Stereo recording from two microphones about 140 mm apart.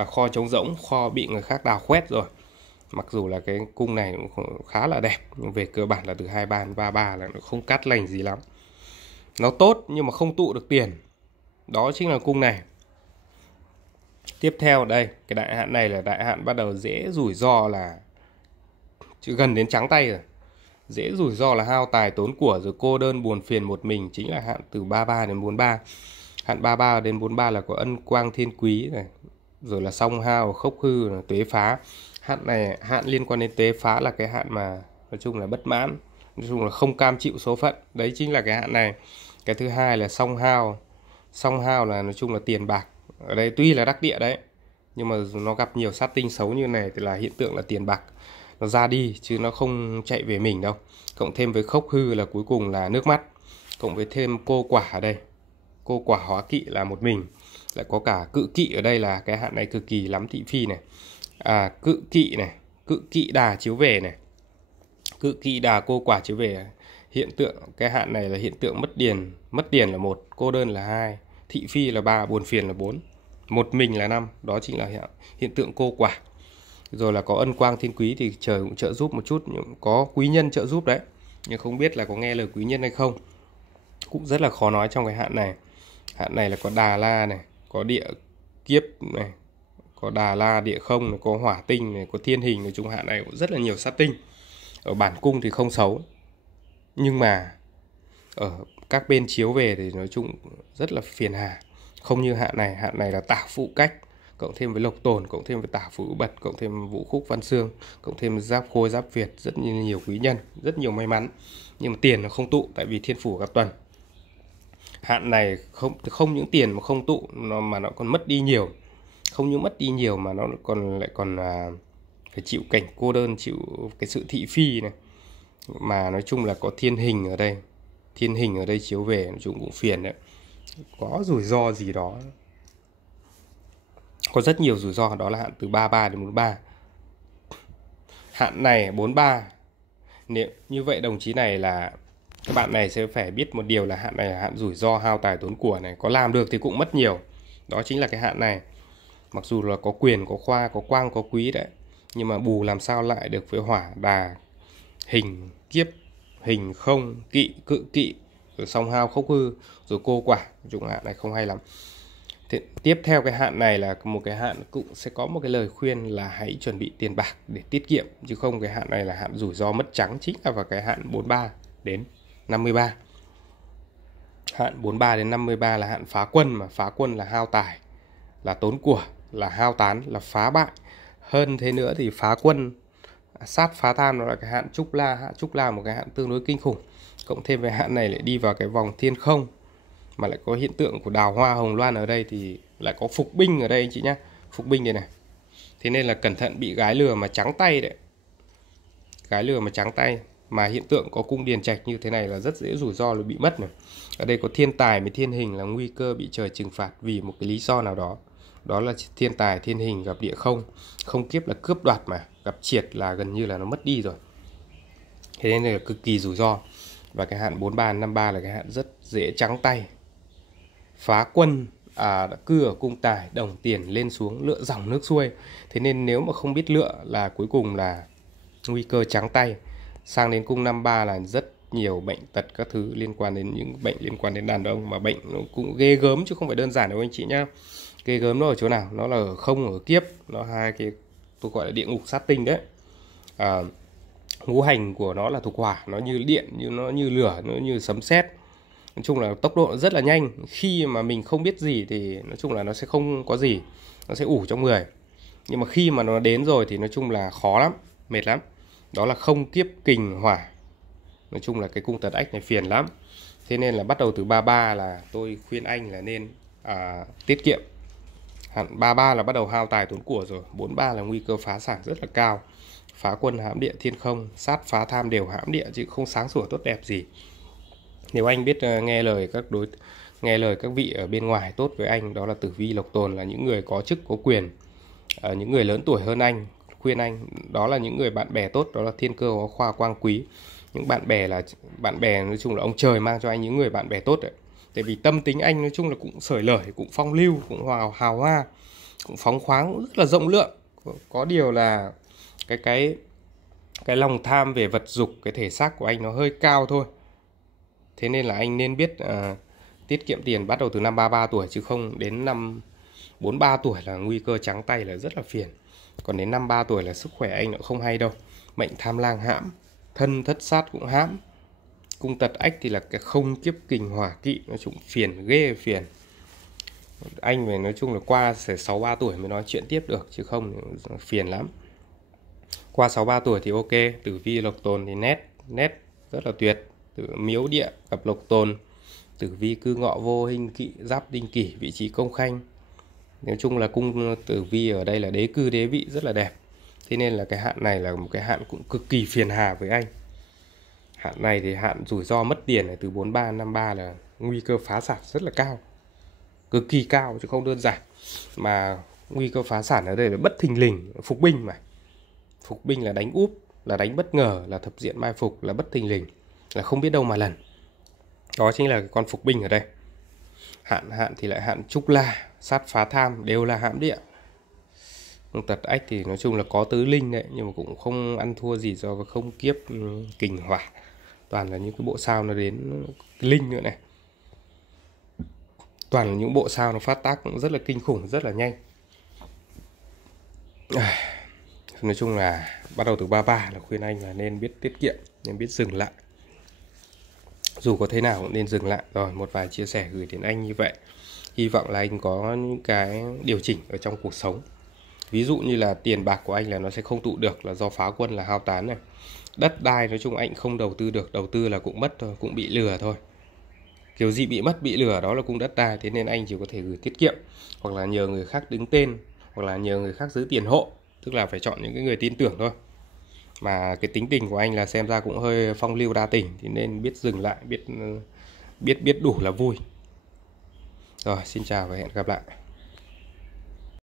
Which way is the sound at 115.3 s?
40° right (ahead or behind).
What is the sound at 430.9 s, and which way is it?
Speech, 35° right (ahead or behind).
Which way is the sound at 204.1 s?
45° right (ahead or behind).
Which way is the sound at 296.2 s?
55° right (ahead or behind).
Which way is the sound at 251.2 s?
30° right (ahead or behind).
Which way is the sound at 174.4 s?
35° right (ahead or behind).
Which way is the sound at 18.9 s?
35° right (ahead or behind).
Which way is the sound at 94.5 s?
45° right (ahead or behind).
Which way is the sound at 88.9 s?
35° right (ahead or behind).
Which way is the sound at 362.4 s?
30° right (ahead or behind).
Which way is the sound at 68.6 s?
40° right (ahead or behind).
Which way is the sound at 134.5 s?
35° right (ahead or behind).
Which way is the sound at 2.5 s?
30° right (ahead or behind).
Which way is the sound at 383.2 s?
40° right (ahead or behind).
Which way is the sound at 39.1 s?
40° right (ahead or behind).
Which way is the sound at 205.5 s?
35° right (ahead or behind).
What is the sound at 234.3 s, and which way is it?
Speech, 55° right (ahead or behind).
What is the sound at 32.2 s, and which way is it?
Speech, 55° right (ahead or behind).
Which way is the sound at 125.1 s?
35° right (ahead or behind).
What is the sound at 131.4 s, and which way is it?
Speech, 35° right (ahead or behind).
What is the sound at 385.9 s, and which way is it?
Speech, 35° right (ahead or behind).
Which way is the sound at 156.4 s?
40° right (ahead or behind).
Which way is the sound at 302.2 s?
45° right (ahead or behind).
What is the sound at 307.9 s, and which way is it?
Speech, 45° right (ahead or behind).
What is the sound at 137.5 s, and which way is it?
Sneeze, 30° right (ahead or behind).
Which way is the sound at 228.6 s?
30° right (ahead or behind).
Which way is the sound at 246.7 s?
20° right (ahead or behind).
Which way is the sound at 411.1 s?
45° right (ahead or behind).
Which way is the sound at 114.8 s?
45° right (ahead or behind).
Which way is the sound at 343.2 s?
40° right (ahead or behind).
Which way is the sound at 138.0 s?
35° right (ahead or behind).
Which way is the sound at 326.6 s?
35° right (ahead or behind).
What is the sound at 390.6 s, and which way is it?
Speech, 30° right (ahead or behind).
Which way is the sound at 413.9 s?
60° right (ahead or behind).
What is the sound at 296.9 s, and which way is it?
Speech, 40° right (ahead or behind).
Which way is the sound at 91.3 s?
45° right (ahead or behind).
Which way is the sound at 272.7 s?
40° right (ahead or behind).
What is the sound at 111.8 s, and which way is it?
Speech, 50° right (ahead or behind).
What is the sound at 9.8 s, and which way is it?
Speech, 40° right (ahead or behind).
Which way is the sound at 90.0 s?
45° right (ahead or behind).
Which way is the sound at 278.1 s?
45° right (ahead or behind).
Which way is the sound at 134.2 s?
45° right (ahead or behind).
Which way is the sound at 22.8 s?
35° right (ahead or behind).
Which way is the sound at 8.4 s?
35° right (ahead or behind).